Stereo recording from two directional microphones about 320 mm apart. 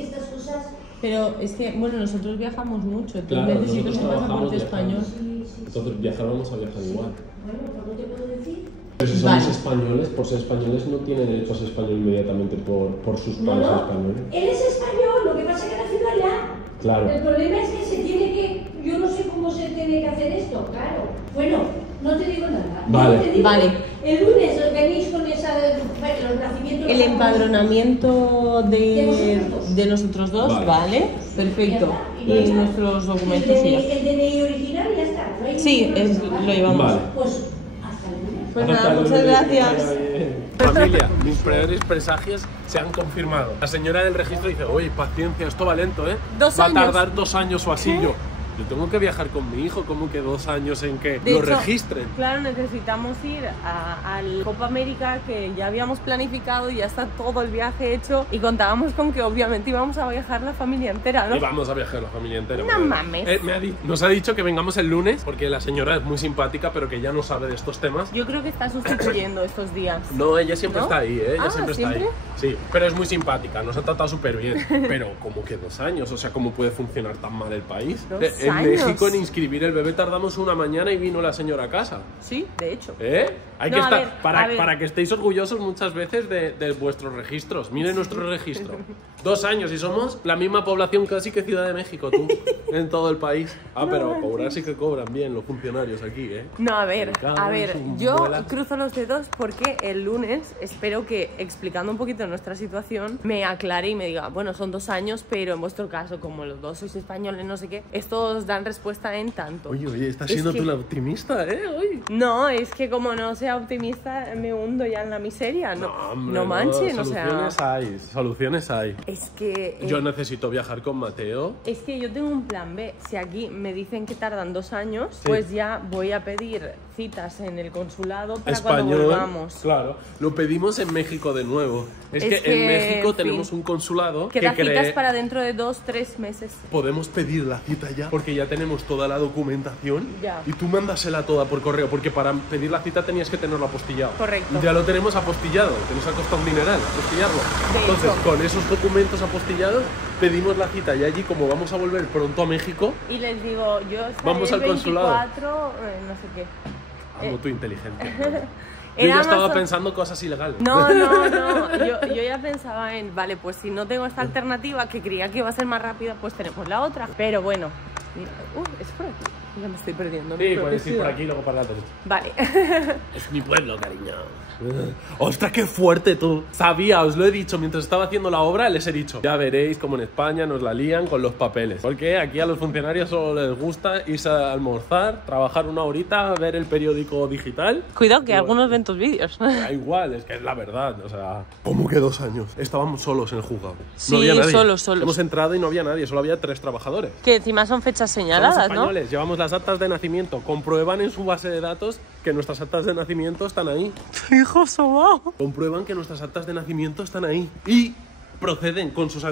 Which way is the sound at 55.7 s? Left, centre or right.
Centre.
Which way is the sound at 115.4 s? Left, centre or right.
Centre.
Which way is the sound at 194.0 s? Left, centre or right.
Centre.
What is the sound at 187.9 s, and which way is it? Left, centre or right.
Speech, centre.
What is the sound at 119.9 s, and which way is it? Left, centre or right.
A woman's voice, centre.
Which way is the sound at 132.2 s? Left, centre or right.
Centre.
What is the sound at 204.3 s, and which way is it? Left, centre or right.
Speech, right.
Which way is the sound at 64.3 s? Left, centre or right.
Centre.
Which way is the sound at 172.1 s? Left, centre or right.
Centre.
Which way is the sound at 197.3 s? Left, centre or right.
Centre.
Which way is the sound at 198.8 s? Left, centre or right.
Centre.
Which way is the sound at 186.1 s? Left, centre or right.
Centre.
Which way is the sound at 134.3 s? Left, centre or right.
Centre.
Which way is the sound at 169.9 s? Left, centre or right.
Centre.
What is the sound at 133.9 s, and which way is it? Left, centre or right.
Speech, centre.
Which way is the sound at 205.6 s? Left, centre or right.
Centre.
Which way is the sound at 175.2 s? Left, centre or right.
Centre.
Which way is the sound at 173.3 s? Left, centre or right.
Right.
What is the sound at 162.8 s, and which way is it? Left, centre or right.
A woman's voice, centre.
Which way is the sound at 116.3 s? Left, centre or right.
Centre.